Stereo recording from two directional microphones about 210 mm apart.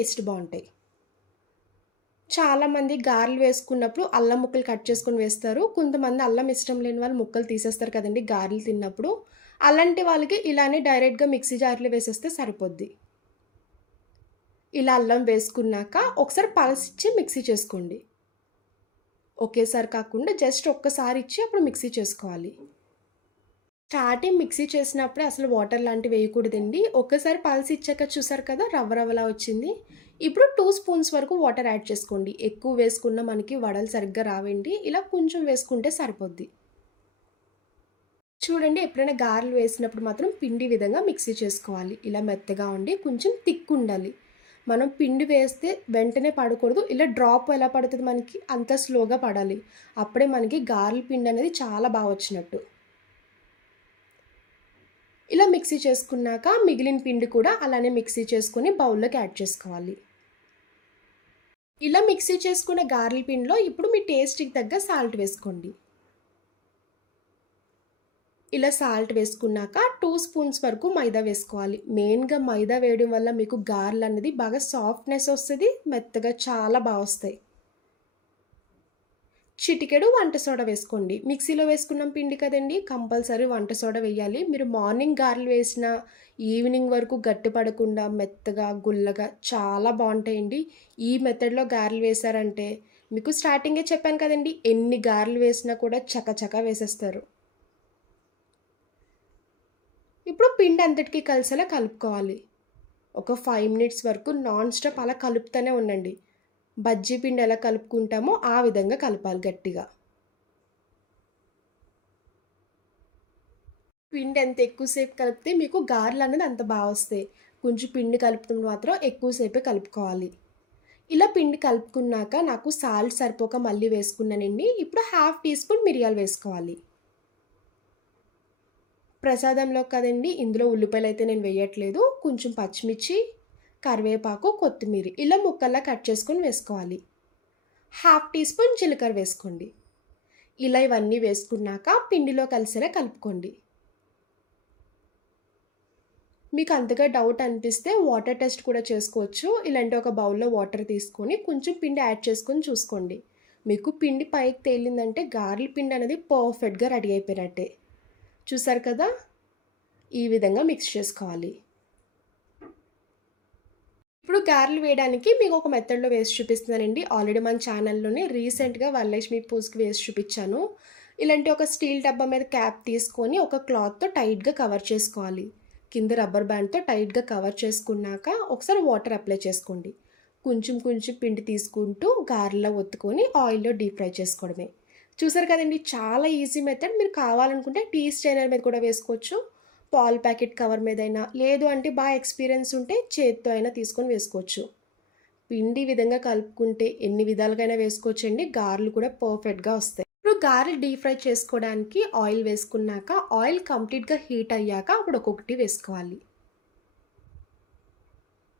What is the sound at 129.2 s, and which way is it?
A woman's voice, 45° left (ahead or behind).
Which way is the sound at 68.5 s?
50° left (ahead or behind).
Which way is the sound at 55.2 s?
45° left (ahead or behind).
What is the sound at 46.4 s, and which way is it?
A woman's voice, 45° left (ahead or behind).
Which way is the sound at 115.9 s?
50° left (ahead or behind).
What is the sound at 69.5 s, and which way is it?
Speech, 50° left (ahead or behind).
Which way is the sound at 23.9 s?
50° left (ahead or behind).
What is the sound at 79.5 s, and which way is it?
Speech, 45° left (ahead or behind).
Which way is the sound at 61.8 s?
50° left (ahead or behind).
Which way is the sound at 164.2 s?
45° left (ahead or behind).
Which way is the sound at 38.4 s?
50° left (ahead or behind).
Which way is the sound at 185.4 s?
40° left (ahead or behind).